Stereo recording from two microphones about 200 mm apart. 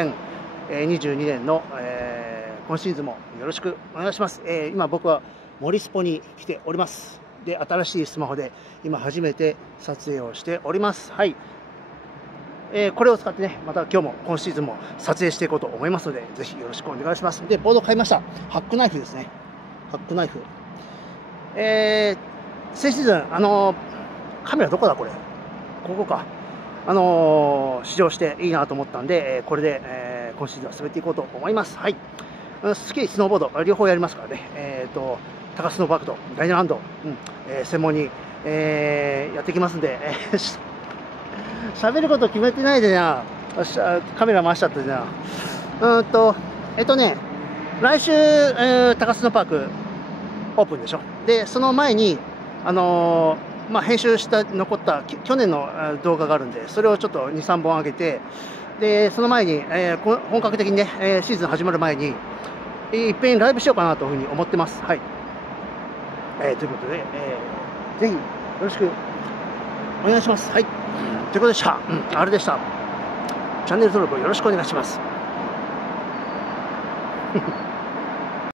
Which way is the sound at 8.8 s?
40° right (ahead or behind).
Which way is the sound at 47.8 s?
10° left (ahead or behind).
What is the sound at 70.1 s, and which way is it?
Speech, 35° right (ahead or behind).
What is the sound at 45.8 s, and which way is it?
Speech, 15° left (ahead or behind).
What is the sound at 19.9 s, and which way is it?
Speech, 35° right (ahead or behind).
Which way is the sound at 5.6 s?
40° left (ahead or behind).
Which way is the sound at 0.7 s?
5° right (ahead or behind).